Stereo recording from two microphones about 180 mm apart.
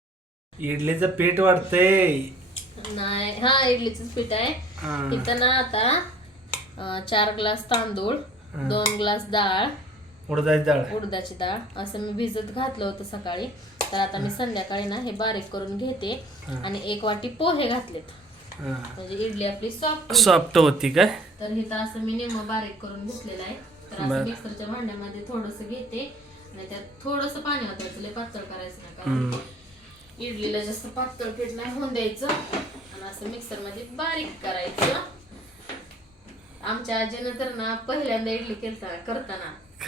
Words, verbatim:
इडलीचं पीठ वाटतंय. नाही, हा इडलीचं पीठ आहे. इथं ना आता चार ग्लास तांदूळ, दोन ग्लास डाळ, उडदाची डाळ उडदाची डाळ असं मी भिजत घातलं होतं सकाळी. तर आता मी संध्याकाळी ना हे बारीक करून घेते. आणि एक वाटी पोहे घातलेत म्हणजे इडली आपली सॉफ्ट सॉफ्ट होती काय. तर इथं असं मी निम्म बारीक करून घेतलेलं आहे. तर असं मिक्सरच्या भांड्यामध्ये थोडंसं घेते आणि त्यात थोडंसं पाणी ओतायचं, लय पातळ करायचं नाही कारण इडलीला जास्त पातळ पीठ नाही होऊन द्यायचं. आणि असं मिक्सर मध्ये बारीक करायचं. आमच्या आजीनं तर ना पहिल्यांदा इडली केलता करताना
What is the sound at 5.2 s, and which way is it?
A woman's voice, 30° left (ahead or behind).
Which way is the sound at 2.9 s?
30° left (ahead or behind).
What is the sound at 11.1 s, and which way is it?
A woman's voice, 25° left (ahead or behind).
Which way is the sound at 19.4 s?
35° left (ahead or behind).